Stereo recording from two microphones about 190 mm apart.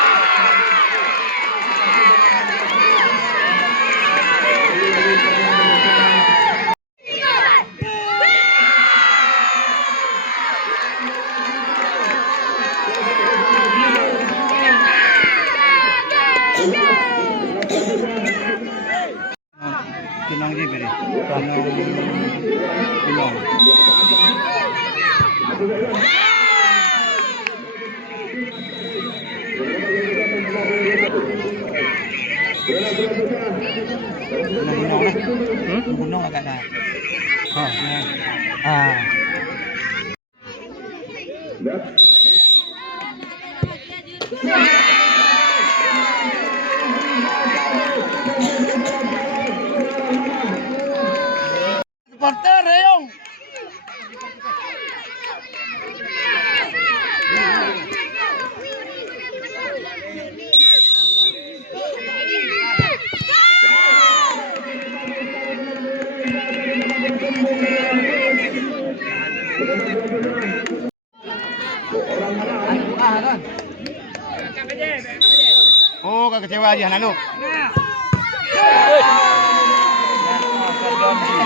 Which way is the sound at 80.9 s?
30° left (ahead or behind).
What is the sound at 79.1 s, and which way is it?
Crowd, 30° left (ahead or behind).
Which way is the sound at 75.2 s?
10° left (ahead or behind).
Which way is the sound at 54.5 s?
50° left (ahead or behind).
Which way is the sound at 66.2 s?
50° left (ahead or behind).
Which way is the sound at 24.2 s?
55° left (ahead or behind).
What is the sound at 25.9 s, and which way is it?
Crowd, 35° left (ahead or behind).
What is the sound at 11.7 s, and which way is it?
Crowd, 55° left (ahead or behind).